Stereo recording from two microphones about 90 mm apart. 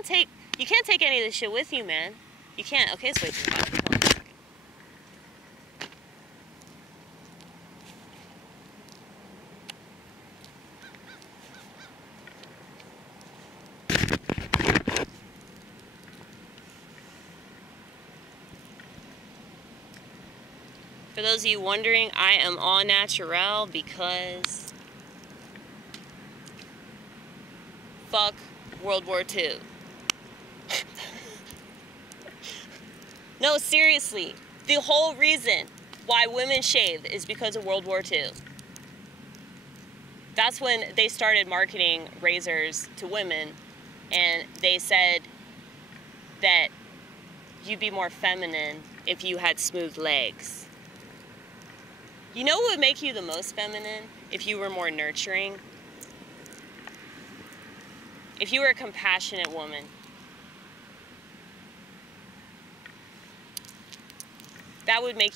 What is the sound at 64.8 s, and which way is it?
Speech, 5° right (ahead or behind).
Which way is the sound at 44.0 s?
5° right (ahead or behind).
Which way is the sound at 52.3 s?
5° right (ahead or behind).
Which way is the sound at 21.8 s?
5° right (ahead or behind).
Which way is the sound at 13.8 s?
5° left (ahead or behind).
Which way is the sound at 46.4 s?
5° right (ahead or behind).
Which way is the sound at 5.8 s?
Centre (ahead or behind).